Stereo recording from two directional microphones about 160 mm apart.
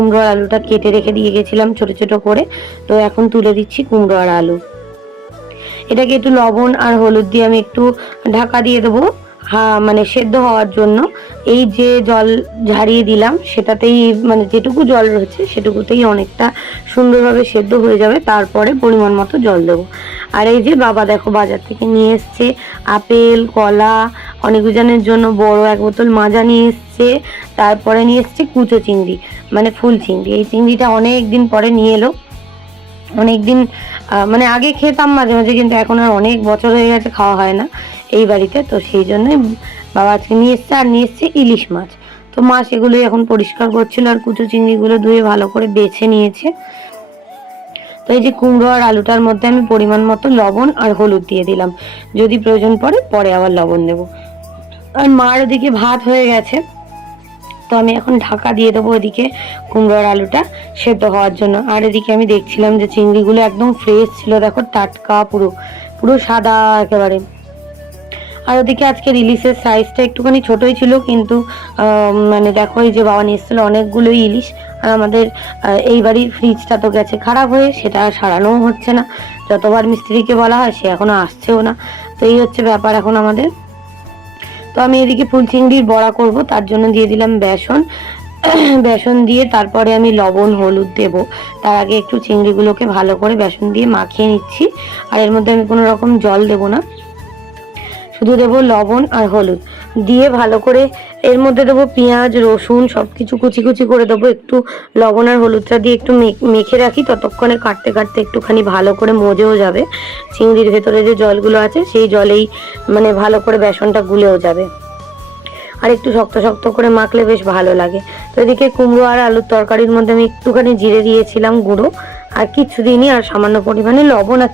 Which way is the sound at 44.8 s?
15° right (ahead or behind).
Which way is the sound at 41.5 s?
25° right (ahead or behind).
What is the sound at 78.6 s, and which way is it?
Speech, 20° right (ahead or behind).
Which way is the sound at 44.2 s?
35° right (ahead or behind).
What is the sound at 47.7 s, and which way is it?
Speech, 30° right (ahead or behind).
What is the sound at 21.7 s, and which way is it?
Speech, 20° right (ahead or behind).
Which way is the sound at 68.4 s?
30° right (ahead or behind).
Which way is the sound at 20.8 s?
10° right (ahead or behind).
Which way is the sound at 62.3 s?
35° right (ahead or behind).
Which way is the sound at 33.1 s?
20° right (ahead or behind).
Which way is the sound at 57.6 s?
30° right (ahead or behind).